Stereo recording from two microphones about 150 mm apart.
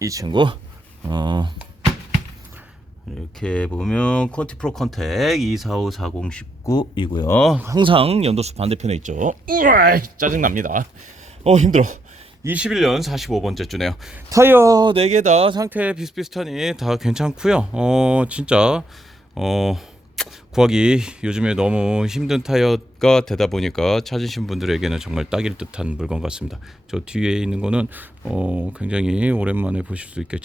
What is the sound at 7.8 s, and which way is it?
Speech, 35° right (ahead or behind).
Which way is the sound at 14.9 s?
45° right (ahead or behind).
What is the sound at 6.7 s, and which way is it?
Speech, 30° left (ahead or behind).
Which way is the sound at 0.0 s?
20° right (ahead or behind).